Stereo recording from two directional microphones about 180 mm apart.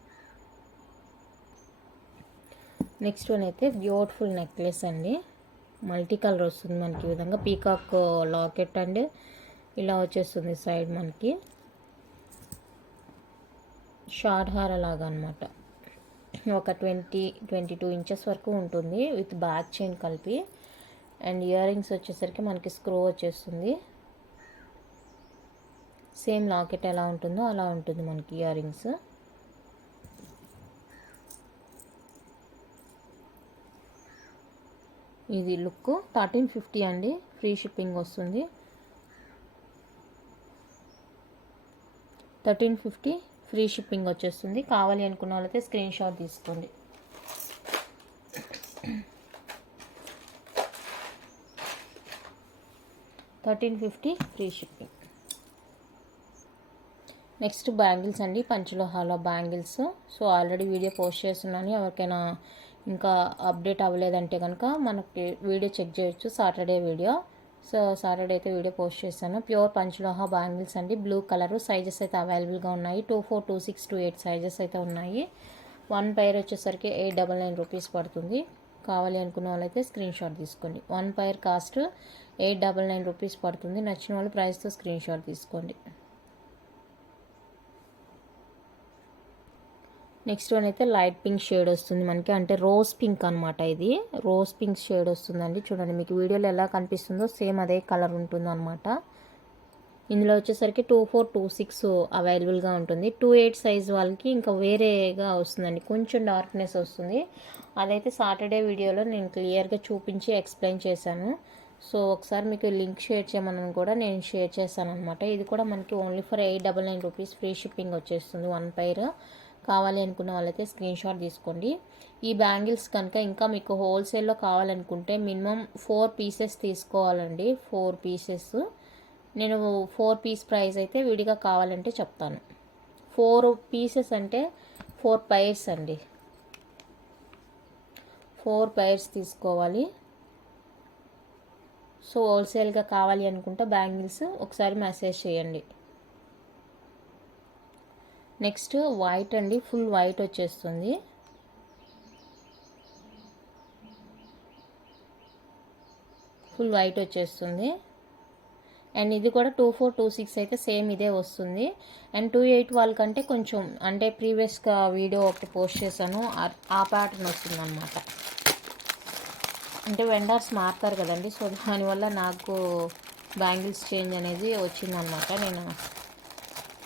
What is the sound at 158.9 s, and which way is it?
A woman's voice, 25° right (ahead or behind).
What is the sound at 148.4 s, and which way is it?
A woman's voice, 25° right (ahead or behind).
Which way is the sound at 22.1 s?
35° right (ahead or behind).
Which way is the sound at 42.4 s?
25° right (ahead or behind).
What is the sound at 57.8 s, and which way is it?
Speech, 25° right (ahead or behind).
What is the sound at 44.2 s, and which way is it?
A woman's voice, 40° right (ahead or behind).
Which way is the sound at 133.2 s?
30° right (ahead or behind).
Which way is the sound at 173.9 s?
25° right (ahead or behind).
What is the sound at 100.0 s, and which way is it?
Speech, 25° right (ahead or behind).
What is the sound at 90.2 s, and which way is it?
Speech, 25° right (ahead or behind).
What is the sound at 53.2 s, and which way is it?
Speech, 50° right (ahead or behind).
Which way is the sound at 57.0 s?
25° right (ahead or behind).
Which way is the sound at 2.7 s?
40° right (ahead or behind).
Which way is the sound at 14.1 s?
40° right (ahead or behind).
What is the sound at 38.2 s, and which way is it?
A woman's voice, 30° right (ahead or behind).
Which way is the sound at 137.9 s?
30° right (ahead or behind).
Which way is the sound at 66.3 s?
25° right (ahead or behind).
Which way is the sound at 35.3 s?
25° right (ahead or behind).